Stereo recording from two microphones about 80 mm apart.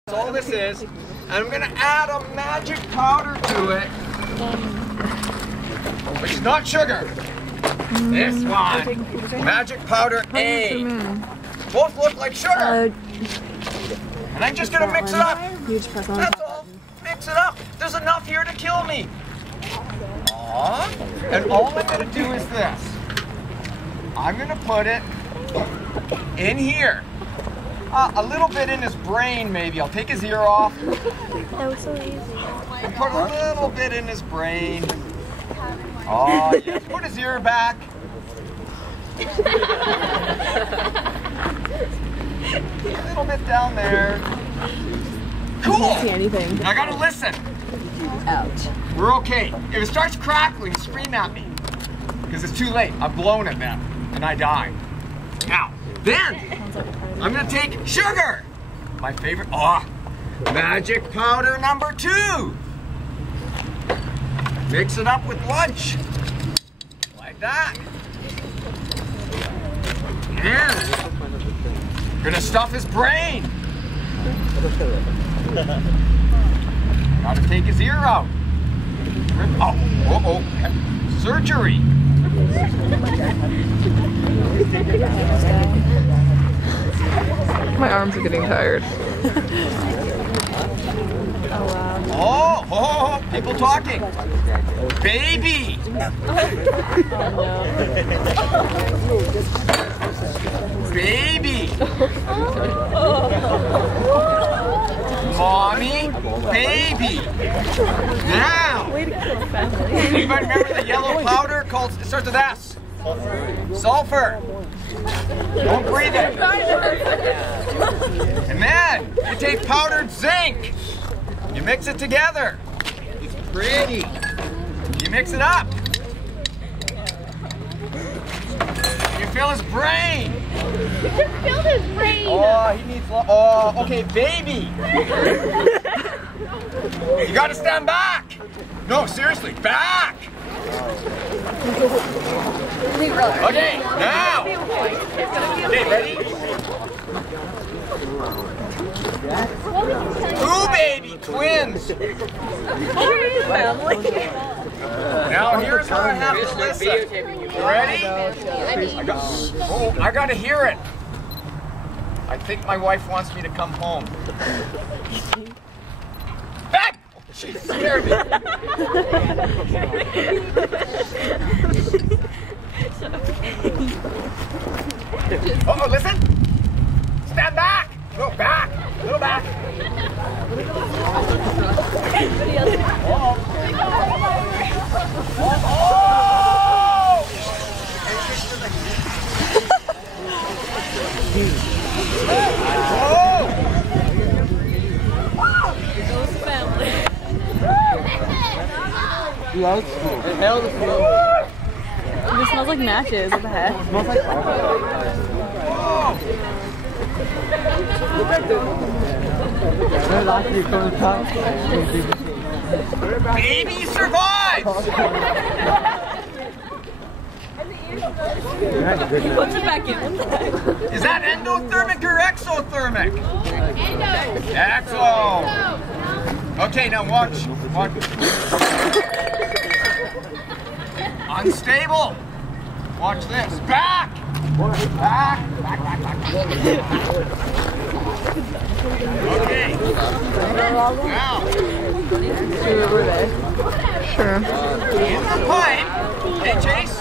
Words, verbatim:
That's all this is. And I'm going to add a magic powder to it, which is not sugar. This one. Magic powder A. Both look like sugar. And I'm just going to mix it up. That's all. Mix it up. There's enough here to kill me. Aww. And all I'm going to do is this. I'm going to put it in here. Uh, a little bit in his brain, maybe. I'll take his ear off. That was so easy. And put a little bit in his brain. Oh, yes. Put his ear back. A little bit down there. Cool. I can't see anything. Now I gotta listen. Ouch. We're okay. If it starts crackling, scream at me. Because it's too late. I've blown it then. And I die. Now, then, I'm gonna take sugar. My favorite. Oh, magic powder number two. Mix it up with lunch. Like that. And we're gonna stuff his brain. Gotta take his ear out. Oh, uh oh, surgery. My arms are getting tired. Oh wow. Oh, oh, people talking. Baby. Oh no. Baby. Mommy, baby. Now. Anybody remember the yellow powder called, it starts with S? Sulfur. Don't breathe it. And then you take powdered zinc. You mix it together. It's pretty. You mix it up. You fill his brain. You just filled his brain. Oh, he needs. Oh, okay, baby. You gotta stand back. No, seriously, back. Okay, now. Okay, ready? Ooh, baby, twins. Now here's how I have to listen. You ready? I got, oh, I gotta hear it. I think my wife wants me to come home. Back! Oh, she scared me. Oh, listen. Stand back. Go back. A little back. Oh. Oh. Oh. It just smells like matches. What the heck? It smells like baby survives! Puts it back in. Is that endothermic or exothermic? Exo. Okay, now watch. Watch. Unstable. Watch this. Back. Back. Back. Back. Back. Okay. Now. Sure. In the pipe. Hey, Chase.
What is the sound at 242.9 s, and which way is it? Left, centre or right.
Speech, left.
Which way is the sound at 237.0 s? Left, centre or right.
Left.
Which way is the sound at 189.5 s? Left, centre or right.
Left.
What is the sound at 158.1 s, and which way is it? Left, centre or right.
Speech, right.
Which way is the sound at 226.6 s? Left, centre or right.
Centre.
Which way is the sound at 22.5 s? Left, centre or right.
Centre.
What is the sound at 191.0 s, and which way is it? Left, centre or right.
Music, centre.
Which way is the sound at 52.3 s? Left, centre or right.
Centre.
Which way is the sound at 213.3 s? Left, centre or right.
Centre.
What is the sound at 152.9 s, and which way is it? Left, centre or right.
Speech, right.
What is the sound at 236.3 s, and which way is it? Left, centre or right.
Speech, centre.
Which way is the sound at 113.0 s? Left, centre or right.
Left.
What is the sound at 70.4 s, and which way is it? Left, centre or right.
Speech, centre.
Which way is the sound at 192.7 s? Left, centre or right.
Centre.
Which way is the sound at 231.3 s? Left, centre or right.
Centre.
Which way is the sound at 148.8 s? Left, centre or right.
Left.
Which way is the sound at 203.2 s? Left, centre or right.
Left.